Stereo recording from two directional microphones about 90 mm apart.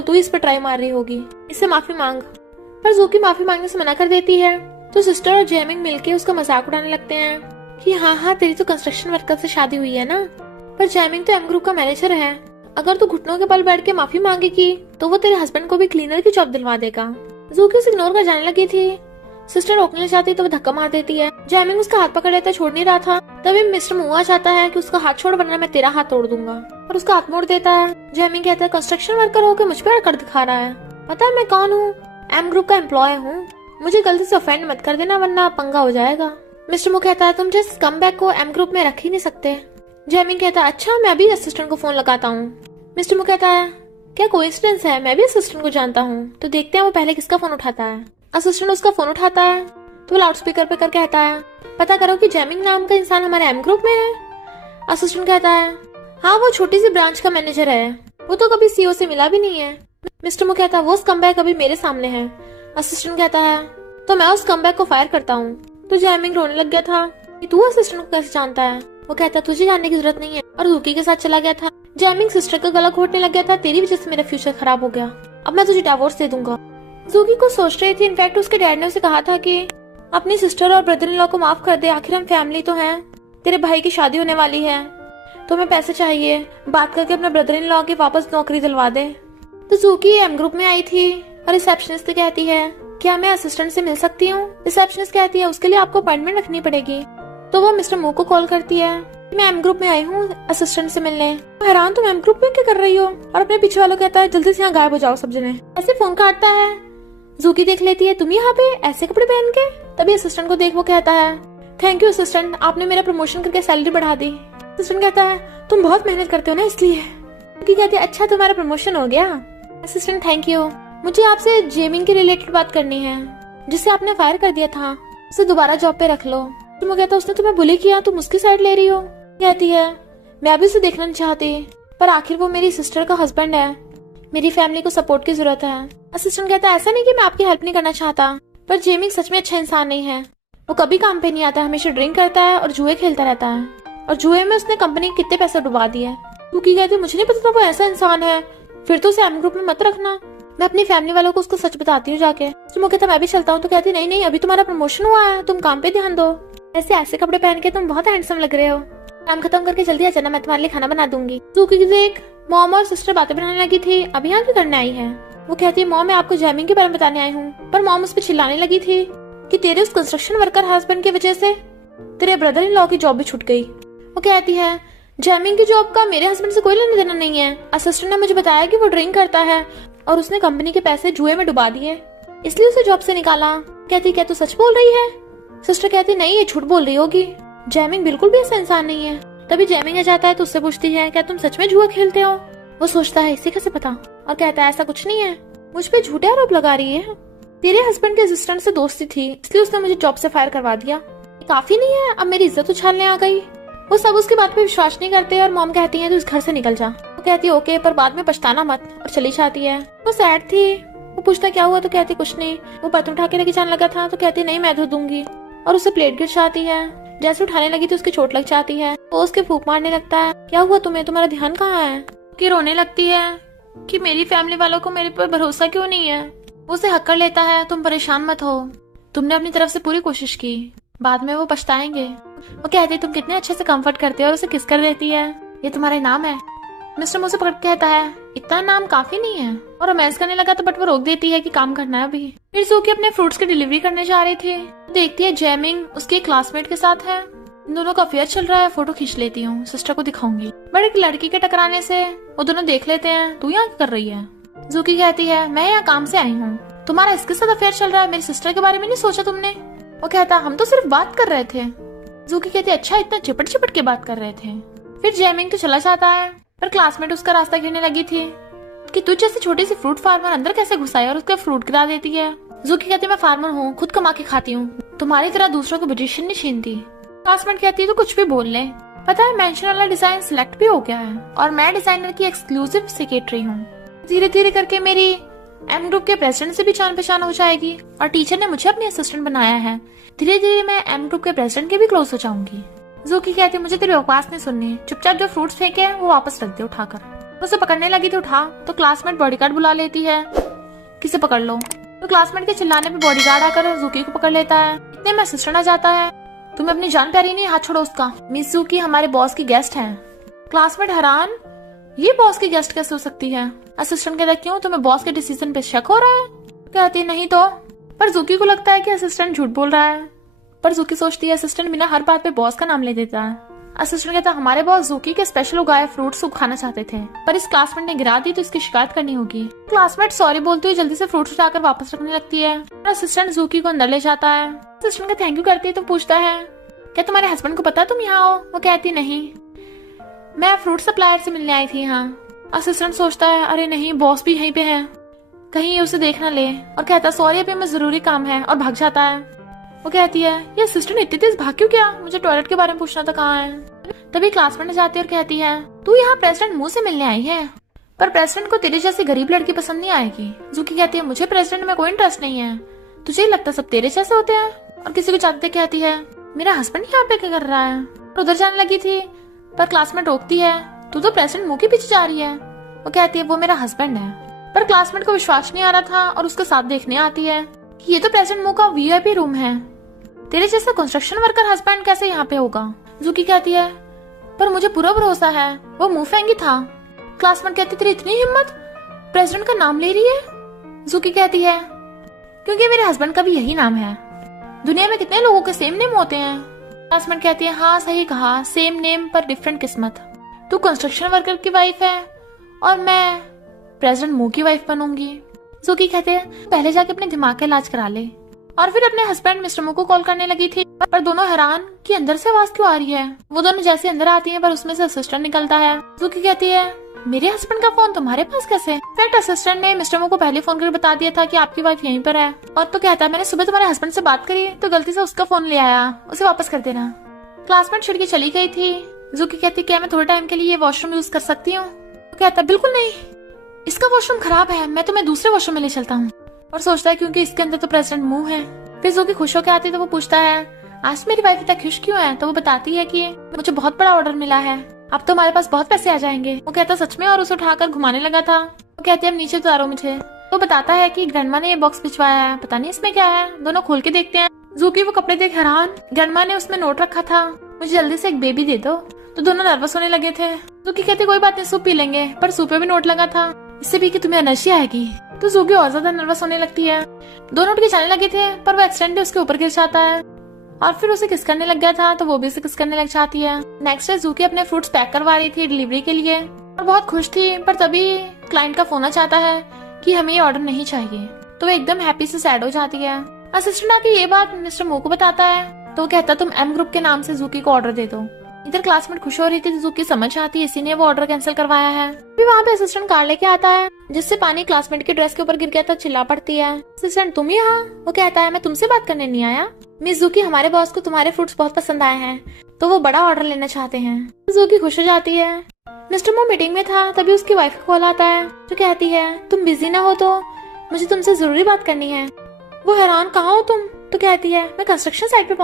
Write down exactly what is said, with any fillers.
तू इस पर ट्राई मार रही होगी, इससे माफी मांग। पर ज़ूकी माफी मांगने से मना कर देती है तो सिस्टर और जैमिंग मिलके उसका मजाक उड़ाने लगते हैं कि हाँ हाँ तेरी तो कंस्ट्रक्शन वर्कर से शादी हुई है ना, पर जैमिंग तो एम ग्रुप का मैनेजर है, अगर तू घुटनों के बल बैठ के माफी मांगेगी तो वो तेरे हस्बैंड को भी क्लीनर की जॉब दिलवा देगा। ज़ूकी उसे इग्नोर कर जाने लगी थी, सिस्टर रोकने जाती तो वो धक्का मार देती है। जैमिंग उसका हाथ पकड़ लेता, छोड़ नहीं रहा था, तभी मिस्टर मू आ जाता है कि उसका हाथ छोड़ वरना मैं तेरा हाथ तोड़ दूंगा, और उसका हाथ मोड़ देता है। जैमिंग कहता है कंस्ट्रक्शन वर्कर होकर मुझ पर कर दिखा रहा है, पता है मैं कौन हूँ, एम ग्रुप का एम्प्लॉय हूँ, मुझे गलती से ऑफेंड मत कर देना वरना पंगा हो जाएगा। मिस्टर मू कहता है तुम जैसे स्कमबैग को एम ग्रुप में रख ही नहीं सकते। जैमिंग कहता है अच्छा मैं अभी असिस्टेंट को फोन लगाता हूँ। मिस्टर मू कहता है क्या कोइंसिडेंस है, मैं भी असिस्टेंट को जानता हूँ, तो देखते हैं वो पहले किसका फोन उठाता है। असिस्टेंट उसका फोन उठाता है तो वो लाउड स्पीकर पे कर कहता है पता करो कि जैमिंग नाम का इंसान हमारे एम ग्रुप में है। असिस्टेंट कहता है हाँ वो छोटी सी ब्रांच का मैनेजर है, वो तो कभी सीईओ से मिला भी नहीं है। मिस्टर मू कहता है वो स्कमबैग अभी मेरे सामने है। असिस्टेंट कहता है तो मैं उस स्कमबैग को फायर करता हूँ। तो जैमिंग रोने लग गया था कि तू असिस्टेंट को कैसे जानता है। वो कहता है तुझे जानने की जरूरत नहीं है, और ज़ूकी के साथ चला गया था। जैमिंग सिस्टर का गला घोटने लग गया था, तेरी वजह से मेरा फ्यूचर खराब हो गया, अब मैं तुझे डिवोर्स दे दूंगा। ज़ूकी को सोच रही थी, इनफैक्ट उसके डैड ने उसे कहा था कि अपनी सिस्टर और ब्रदर इन लॉ को माफ कर दे, आखिर हम फैमिली तो हैं, तेरे भाई की शादी होने वाली है तो हमें पैसे चाहिए, बात करके अपने ब्रदर इन लॉ की वापस नौकरी दिलवा दे। तो ज़ूकी एम ग्रुप में आई थी और रिसेप्शनिस्ट से कहती है क्या मैं असिस्टेंट से मिल सकती हूँ। रिसेप्शनिस्ट कहती है उसके लिए आपको अपॉइंटमेंट रखनी पड़ेगी। तो वो मिस्टर मू को कॉल करती है मैं एम ग्रुप में आई हूँ असिस्टेंट से मिलने। तो हैरान तुम एम ग्रुप में क्या कर रही हो, और अपने पीछे वालों कहता है जल्दी से यहाँ गायब हो जाओ सब जने। ऐसे फोन काटता है, ज़ूकी देख लेती है तुम यहाँ पे ऐसे कपड़े पहन के। तभी असिस्टेंट को देख वो कहता है थैंक यू असिस्टेंट, आपने मेरा प्रमोशन करके सैलरी बढ़ा दी। असिस्टेंट कहता है तुम बहुत मेहनत करते हो ना इसलिए। ज़ूकी कहती है अच्छा तुम्हारा प्रमोशन हो गया। असिस्टेंट थैंक यू, मुझे आपसे जेमिंग के रिलेटेड बात करनी है, जिसे आपने फायर कर दिया था उसे दोबारा जॉब पे रख लो। तो वो कहता है उसने तुम्हें बुली किया, तुम उसकी साइड ले रही हो। कहती है मैं अभी उसे देखना नहीं चाहती, पर आखिर वो मेरी सिस्टर का हस्बैंड है, मेरी फैमिली को सपोर्ट की जरूरत है। असिस्टेंट कहता है ऐसा नहीं कि मैं आपकी हेल्प नहीं करना चाहता, पर जेमिंग सच में अच्छा इंसान नहीं है, वो कभी काम पे नहीं आता, हमेशा ड्रिंक करता है और जुए खेलता रहता है, और जुए में उसने कंपनी के कितने पैसे डुबा दिए। ज़ूकी कहती है मुझे नहीं पता था वो ऐसा इंसान है, फिर तो उसे एम ग्रुप में मत रखना, मैं अपनी फैमिली वालों को उसको सच बताती हूँ जाके। तो कहता मैं भी चलता हूँ। तो कहती नहीं नहीं अभी तुम्हारा प्रमोशन हुआ है, तुम काम पे ध्यान दो, ऐसे ऐसे कपड़े पहन के तुम बहुत हैंडसम लग रहे हो, काम खत्म करके जल्दी आ जाना, मैं तुम्हारे लिए खाना बना दूंगी। ज़ूकी देख मॉम और सिस्टर बातें बनाने लगी थी, अभी यहाँ क्या करने आई है। वो कहती है मॉम मैं आपको जैमिंग के बारे में बताने आई हूँ, पर मॉम उस पर चिल्लाने लगी थी कि तेरे उस कंस्ट्रक्शन वर्कर हस्बैंड की वजह से तेरे ब्रदर इन लॉ की जॉब भी छूट गई। वो कहती है जैमिंग की जॉब का मेरे हस्बैंड से कोई लेना देना नहीं है, असिस्टेंट ने मुझे बताया कि वो ड्रिंक करता है और उसने कंपनी के पैसे जुए में डुबा दिए, इसलिए उसे जॉब से निकाला। कहती क्या तू सच बोल रही है। सिस्टर कहती नहीं ये झूठ बोल रही होगी, जैमिंग बिल्कुल भी ऐसा इंसान नहीं है। तभी जैमिंग आ जाता है तो उससे पूछती है क्या तुम सच में जुआ खेलते हो। वो सोचता है इसे कैसे पता, और कहता है ऐसा कुछ नहीं है, मुझ पे झूठे आरोप लगा रही है, तेरे हस्बैंड के असिस्टेंट से दोस्ती थी इसलिए उसने मुझे जॉब से फायर करवा दिया, काफी नहीं है अब मेरी इज्जत उछालने आ गई। वो सब उसकी बात पे विश्वास नहीं करते और मॉम कहती है तू इस घर से निकल जा। वो कहती है ओके पर बाद में पछताना मत, और चली जाती है। वो सैड थी, वो पूछता क्या हुआ तो कहती कुछ नहीं। वो बर्तन उठा के लेके जाने लगा था तो कहती नहीं मैं धो दूंगी, और उसे प्लेट गिर जाती है। जैसे उठाने लगी तो उसकी चोट लग जाती है, वो उसके फूंक मारने लगता है क्या हुआ तुम्हें, तुम्हारा ध्यान कहाँ है। कि रोने लगती है कि मेरी फैमिली वालों को मेरे पर भरोसा क्यों नहीं है। वो उसे हक कर लेता है तुम परेशान मत हो, तुमने अपनी तरफ से पूरी कोशिश की, बाद में वो पछताएंगे। वो कहती है तुम कितने अच्छे से कंफर्ट करते हो, और उसे किस कर देती है, ये तुम्हारा इनाम है। मिस्टर मुझसे पकड़ कहता है इतना नाम काफी नहीं है, और रोमांस करने लगा तो बट वो रोक देती है कि काम करना है अभी। फिर ज़ूकी अपने फ्रूट्स की डिलीवरी करने जा रही थी, देखती है जैमिंग उसके क्लासमेट के साथ है, इन दोनों का अफेयर चल रहा है, फोटो खींच लेती हूँ, सिस्टर को दिखाऊंगी। बट एक लड़की के टकराने से वो दोनों देख लेते हैं, तू यहाँ क्या कर रही है। ज़ूकी कहती है मैं यहाँ काम से आई हूँ, तुम्हारा इसके साथ अफेयर चल रहा है, मेरी सिस्टर के बारे में नहीं सोचा तुमने। वो कहता हम तो सिर्फ बात कर रहे थे। जूकी कहती अच्छा इतना चिपट चिपट के बात कर रहे थे। फिर जैमिंग तो चला जाता है पर क्लासमेट उसका रास्ता घेरने लगी थी कि तुझ जैसी छोटी सी फ्रूट फार्मर अंदर कैसे घुसाई और उसका फ्रूट गिरा देती है। जूकी कहती मैं फार्मर हूँ, खुद कमा के खाती हूँ, तुम्हारी तरह दूसरों को पोजीशन नहीं छीनती। क्लासमेट कहती है तो कुछ भी बोल ले, पता है मेंशन वाला डिजाइन सिलेक्ट भी हो गया है और मैं डिजाइनर की एक्सक्लूसिव सेक्रेटरी हूँ। धीरे धीरे करके मेरी एम ग्रुप के प्रेसिडेंट से भी जान पहचान हो जाएगी और टीचर ने मुझे अपनी असिस्टेंट बनाया है। धीरे धीरे मैं एम ग्रुप के प्रेसिडेंट के भी क्लोज हो जाऊंगी। जूकी कहती है मुझे तेरी बकवास नहीं सुननी, चुपचाप जो फ्रूट्स फेंके हैं वो वापस रख दे उठाकर। उसे पकड़ने लगी थी उठा तो क्लासमेट बॉडीगार्ड बुला लेती है, किसे पकड़ लो। तो क्लासमेट के चिल्लाने पे बॉडीगार्ड आकर जूकी को पकड़ लेता है। इतने में असिस्टेंट आ जाता है, तुम्हें अपनी जान प्यारी नहीं, हाथ छोड़ो उसका, मिस जूकी हमारे बॉस की गेस्ट है। क्लासमेट हैरान, ये बॉस की गेस्ट कैसे हो सकती है। असिस्टेंट कहता क्यों, तुम्हें बॉस के डिसीजन पे शक हो रहा है। कहती नहीं तो, पर जूकी को लगता है कि असिस्टेंट झूठ बोल रहा है, पर जूकी सोचती है असिस्टेंट बिना हर बात पे बॉस का नाम ले देता है। असिस्टेंट कहता हमारे बॉस जूकी के स्पेशल उगाए फ्रूट्स को खाना चाहते थे पर इस क्लासमेट ने गिरा दी तो इसकी शिकायत करनी होगी। क्लासमेट सॉरी बोलती हुई जल्दी से फ्रूट्स उठाकर वापस रखने लगती है और असिस्टेंट जूकी को अंदर ले जाता है। असिस्टेंट का थैंक यू करती है तो पूछता है क्या तुम्हारे हस्बैंड को पता तुम यहाँ हो। वो कहती नहीं, मैं फ्रूट सप्लायर से मिलने आई थी यहाँ। असिस्टेंट सोचता है अरे नहीं बॉस भी यहीं पे है, कहीं ये उसे देख ना ले, और कहता सॉरी अभी मैं जरूरी काम है और भाग जाता है। वो कहती है ये असिस्टेंट इतनी तेज भाग क्यों गया, मुझे टॉयलेट के बारे में पूछना था कहाँ है। तभी क्लासमेट जाती है और कहती है तू यहाँ प्रेसिडेंट मुंह से मिलने आई है पर प्रेसिडेंट को तेरे जैसी गरीब लड़की पसंद नहीं आएगी। जूकी कहती है मुझे प्रेसिडेंट में कोई इंटरेस्ट नहीं है, तुझे लगता सब तेरे जैसे होते हैं और किसी को चाहते। कहती है मेरा हस्बैंड यहाँ पे क्या कर रहा है। उधर जाने लगी थी पर क्लासमेट रोकती है, तू तो प्रेसिडेंट मुंह के पीछे जा रही है। वो कहती है वो मेरा हस्बैंड है, पर क्लासमेट को विश्वास नहीं आ रहा था और उसके साथ देखने आती है कि ये तो प्रेसिडेंट मुंह का वीआईपी रूम है, तेरे जैसा कंस्ट्रक्शन वर्कर हस्बैंड कैसे यहाँ पे होगा। जूकी कहती है पर मुझे पूरा भरोसा है वो मुंह फेंगी था। क्लासमेट कहती तेरी इतनी हिम्मत, प्रेसिडेंट का नाम ले रही है। जूकी कहती है क्योंकि मेरे हस्बैंड का भी यही नाम है, दुनिया में कितने लोगों के सेम नेम होते हैं। क्लासमेट कहती है हाँ सही कहा, सेम नेम पर डिफरेंट किस्मत, तू कंस्ट्रक्शन वर्कर की वाइफ है और मैं प्रेसिडेंट मुंह की वाइफ बनूंगी। जूकी कहते हैं पहले जाके अपने दिमाग का इलाज करा ले, और फिर अपने हस्बैंड मिस्टर मू को कॉल करने लगी थी पर दोनों हैरान कि अंदर से आवाज क्यों आ रही है। वो दोनों जैसे अंदर आती हैं पर उसमें से असिस्टेंट निकलता है। जूकी कहती है मेरे हस्बैंड का फोन तुम्हारे पास कैसे। फ्लैट असिस्टेंट ने मिस्टर मू को पहले फोन करके बता दिया था कि आपकी वाइफ यहीं पर है, और तो कहता है मैंने सुबह तुम्हारे हस्बैंड से बात करी तो गलती से उसका फोन ले आया, उसे वापस कर देना। क्लासमेट छिड़के चली गई थी। जूकी कहती क्या मैं थोड़े टाइम के लिए ये वॉशरूम यूज कर सकती हूँ। कहता बिल्कुल नहीं, इसका वॉशरूम खराब है, मैं तुम्हें दूसरे वॉशरूम में ले चलता हूँ। और सोचता है क्योंकि इसके अंदर तो प्रेसिडेंट मुंह है। फिर जूकी खुश होकर आती है तो वो पूछता है आज मेरी वाइफ इतना खुश क्यों है। तो वो बताती है कि मुझे बहुत बड़ा ऑर्डर मिला है, अब तो हमारे पास बहुत पैसे आ जाएंगे। वो कहता सच में, और उसे उठाकर घुमाने लगा था। वो कहते हैं अब नीचे उतारो मुझे। तो बताता है कि ग्रैंडमा ने ये बॉक्स भिजवाया है, पता नहीं इसमें क्या है। दोनों खोल के देखते हैं। जूकी वो कपड़े देख हैरान, ग्रैंडमा ने उसमें नोट रखा था मुझे जल्दी से एक बेबी दे दो। तो दोनों नर्वस होने लगे थे। जूकी कहते कोई बात नहीं सूप पी लेंगे, पर सूप पे भी नोट लगा था इससे भी कि तुम्हें एनर्जी आएगी। तो जूकी और ज्यादा नर्वस होने लगती है। दोनों उठ के जाने लगे थे पर वो एक्सीडेंटली उसके ऊपर गिर जाता है और फिर उसे किस करने लग गया था तो वो भी उसे किस करने लग जाती है। नेक्स्ट डे जूकी अपने फ्रूट्स पैक करवा रही थी डिलीवरी के लिए और बहुत खुश थी, पर तभी क्लाइंट का फोन आ जाता है कि हमें ये ऑर्डर नहीं चाहिए। तो वो एकदम हैप्पी से सैड हो जाती है। असिस्टेंट आके ये बात मिस्टर मो को बताता है तो वो कहता तुम एम ग्रुप के नाम से जूकी को ऑर्डर दे दो। इधर क्लासमेट खुश हो रही थी तो जूकी समझ आती है इसी ने वो ऑर्डर कैंसिल करवाया है। फिर वहाँ पे असिस्टेंट कार लेके आता है जिससे पानी क्लासमेट की ड्रेस के ऊपर गिर गया था। चिल्ला पड़ती है असिस्टेंट तुम यहाँ। वो कहता है मैं तुमसे बात करने नहीं आया, मिस जूकी हमारे बॉस को तुम्हारे फ्रूट्स बहुत पसंद आए हैं तो वो बड़ा ऑर्डर लेना चाहते हैं। जूकी खुश हो जाती है। मिस्टर मो मीटिंग में था तभी उसकी वाइफ का कॉल आता है जो कहती है तुम बिजी ना हो तो मुझे तुमसे जरूरी बात करनी है। वो हैरान कहाँ हो तुम। तो कहती है मैं कंस्ट्रक्शन साइट पे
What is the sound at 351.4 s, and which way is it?
A woman's voice, 45° right (ahead or behind).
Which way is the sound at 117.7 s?
40° right (ahead or behind).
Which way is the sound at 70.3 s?
45° right (ahead or behind).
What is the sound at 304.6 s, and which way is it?
A woman's voice, 35° right (ahead or behind).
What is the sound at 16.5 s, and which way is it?
A woman's voice, 45° right (ahead or behind).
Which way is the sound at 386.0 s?
40° right (ahead or behind).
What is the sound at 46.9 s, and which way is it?
A woman's voice, 50° right (ahead or behind).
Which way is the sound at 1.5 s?
30° right (ahead or behind).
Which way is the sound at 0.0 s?
40° right (ahead or behind).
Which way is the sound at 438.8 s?
35° right (ahead or behind).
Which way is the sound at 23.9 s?
45° right (ahead or behind).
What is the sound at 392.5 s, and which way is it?
A woman's voice, 30° right (ahead or behind).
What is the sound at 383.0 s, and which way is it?
A woman's voice, 50° right (ahead or behind).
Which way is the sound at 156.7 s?
50° right (ahead or behind).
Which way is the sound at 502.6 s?
40° right (ahead or behind).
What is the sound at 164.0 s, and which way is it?
A woman's voice, 50° right (ahead or behind).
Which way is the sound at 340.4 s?
45° right (ahead or behind).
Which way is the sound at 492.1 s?
35° right (ahead or behind).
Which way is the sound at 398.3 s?
50° right (ahead or behind).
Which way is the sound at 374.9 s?
40° right (ahead or behind).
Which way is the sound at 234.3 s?
50° right (ahead or behind).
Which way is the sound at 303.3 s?
40° right (ahead or behind).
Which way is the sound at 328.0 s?
55° right (ahead or behind).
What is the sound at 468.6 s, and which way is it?
A woman's voice, 45° right (ahead or behind).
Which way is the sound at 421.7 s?
45° right (ahead or behind).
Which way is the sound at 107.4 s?
35° right (ahead or behind).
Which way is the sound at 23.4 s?
40° right (ahead or behind).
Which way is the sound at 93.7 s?
40° right (ahead or behind).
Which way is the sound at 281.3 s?
35° right (ahead or behind).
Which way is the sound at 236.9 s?
35° right (ahead or behind).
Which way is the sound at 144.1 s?
35° right (ahead or behind).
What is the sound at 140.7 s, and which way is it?
A woman's voice, 45° right (ahead or behind).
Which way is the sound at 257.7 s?
50° right (ahead or behind).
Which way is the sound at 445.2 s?
45° right (ahead or behind).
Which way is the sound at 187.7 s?
40° right (ahead or behind).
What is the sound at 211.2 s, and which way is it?
Speech, 45° right (ahead or behind).